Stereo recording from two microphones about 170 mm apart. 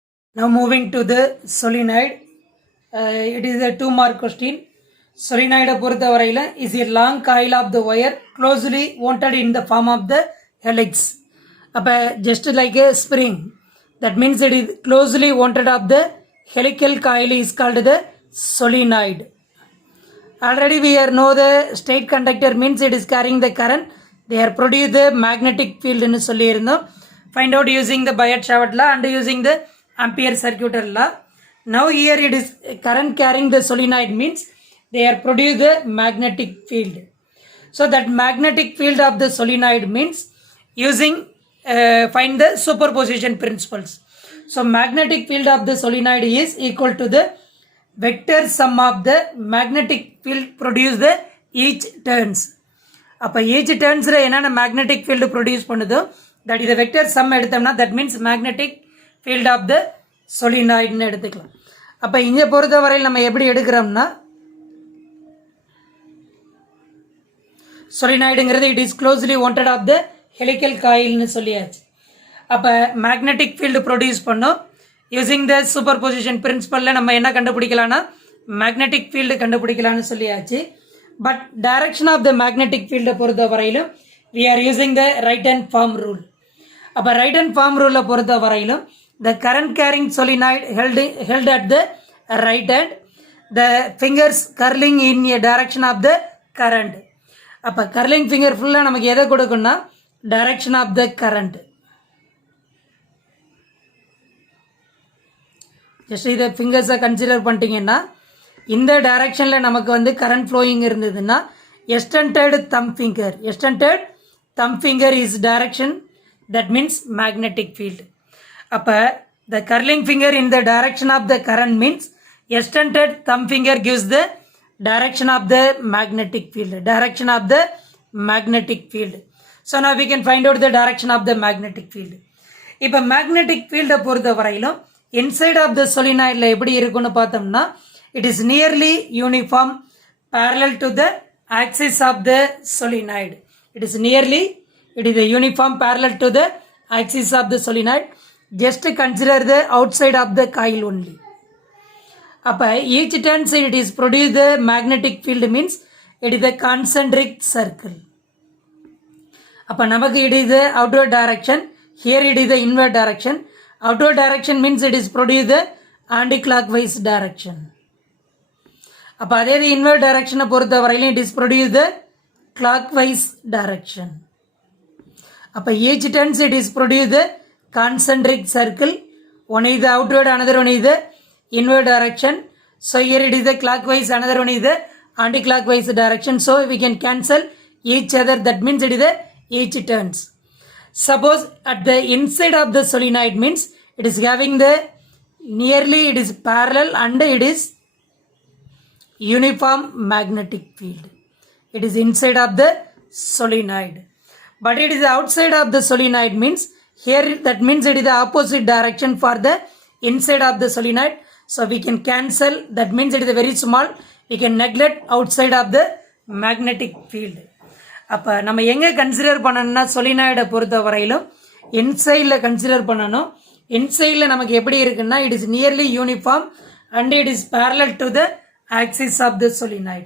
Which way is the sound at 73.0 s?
10° left (ahead or behind).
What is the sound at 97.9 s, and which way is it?
Speech, 30° left (ahead or behind).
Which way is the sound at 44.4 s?
10° left (ahead or behind).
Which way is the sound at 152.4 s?
30° left (ahead or behind).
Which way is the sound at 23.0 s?
20° left (ahead or behind).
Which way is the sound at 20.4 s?
20° left (ahead or behind).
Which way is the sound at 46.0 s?
25° left (ahead or behind).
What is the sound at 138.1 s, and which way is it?
A woman's voice, 20° left (ahead or behind).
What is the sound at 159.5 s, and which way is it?
Speech, 25° left (ahead or behind).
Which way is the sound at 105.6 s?
25° left (ahead or behind).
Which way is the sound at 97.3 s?
10° left (ahead or behind).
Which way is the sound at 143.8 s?
30° left (ahead or behind).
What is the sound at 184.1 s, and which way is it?
Speech, 20° left (ahead or behind).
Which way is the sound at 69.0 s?
20° left (ahead or behind).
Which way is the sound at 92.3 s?
25° left (ahead or behind).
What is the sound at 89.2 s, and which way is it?
A woman's voice, 20° left (ahead or behind).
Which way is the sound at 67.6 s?
20° left (ahead or behind).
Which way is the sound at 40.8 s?
Centre (ahead or behind).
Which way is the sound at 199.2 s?
25° left (ahead or behind).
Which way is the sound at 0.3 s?
20° left (ahead or behind).